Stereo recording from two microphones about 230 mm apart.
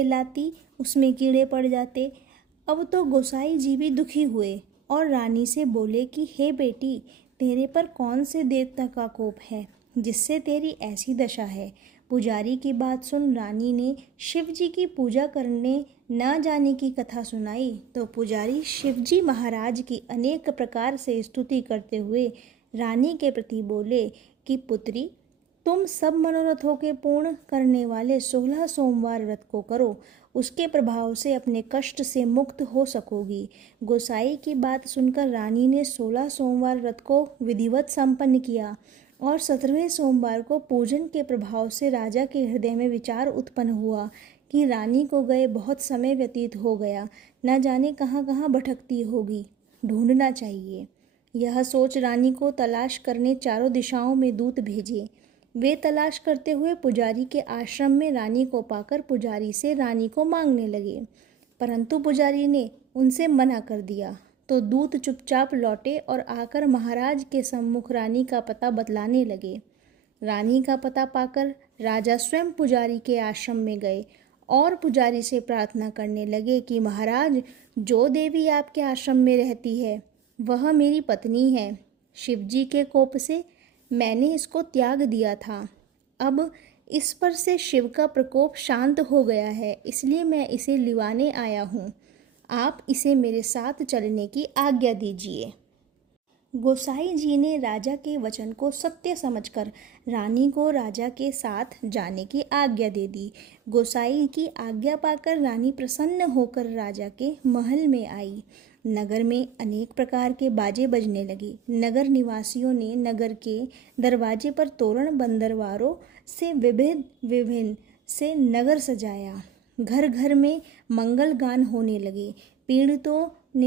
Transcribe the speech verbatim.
लाती उसमें कीड़े पड़ जाते। अब तो गोसाई जी भी दुखी हुए और रानी से बोले कि हे बेटी, तेरे पर कौन से देवता का कोप है जिससे तेरी ऐसी दशा है। पुजारी की बात सुन रानी ने शिव जी की पूजा करने न जाने की कथा सुनाई तो पुजारी शिव जी महाराज की अनेक प्रकार से स्तुति करते हुए रानी के प्रति बोले कि पुत्री, तुम सब मनोरथों के पूर्ण करने वाले सोलह सोमवार व्रत को करो, उसके प्रभाव से अपने कष्ट से मुक्त हो सकोगी। गोसाई की बात सुनकर रानी ने सोलह सोमवार व्रत को विधिवत संपन्न किया और सत्रहवें सोमवार को पूजन के प्रभाव से राजा के हृदय में विचार उत्पन्न हुआ कि रानी को गए बहुत समय व्यतीत हो गया, न जाने कहाँ कहाँ भटकती होगी, ढूंढना चाहिए। यह सोच रानी को तलाश करने चारों दिशाओं में दूत भेजे। वे तलाश करते हुए पुजारी के आश्रम में रानी को पाकर पुजारी से रानी को मांगने लगे, परंतु पुजारी ने उनसे मना कर दिया। तो दूत चुपचाप लौटे और आकर महाराज के सम्मुख रानी का पता बतलाने लगे। रानी का पता पाकर राजा स्वयं पुजारी के आश्रम में गए और पुजारी से प्रार्थना करने लगे कि महाराज, जो देवी आपके आश्रम में रहती है वह मेरी पत्नी है। शिवजी के कोप से मैंने इसको त्याग दिया था। अब इस पर से शिव का प्रकोप शांत हो गया है, इसलिए मैं इसे लिवाने आया हूँ। आप इसे मेरे साथ चलने की आज्ञा दीजिए। गोसाई जी ने राजा के वचन को सत्य समझकर रानी को राजा के साथ जाने की आज्ञा दे दी। गोसाई की आज्ञा पाकर रानी प्रसन्न होकर राजा के महल में आई। नगर में अनेक प्रकार के बाजे बजने लगे। नगर निवासियों ने नगर के दरवाजे पर तोरण बंदरवारों से विभिन्न विभिन्न से नगर सजाया। घर घर में मंगल गान होने लगे। पीड़ितों ने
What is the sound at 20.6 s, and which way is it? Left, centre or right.
A woman's voice, right.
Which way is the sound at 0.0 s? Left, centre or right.
Right.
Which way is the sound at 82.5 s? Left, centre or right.
Right.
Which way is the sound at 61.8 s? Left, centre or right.
Right.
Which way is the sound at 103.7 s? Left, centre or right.
Right.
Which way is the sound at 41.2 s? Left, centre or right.
Right.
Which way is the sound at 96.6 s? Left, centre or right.
Right.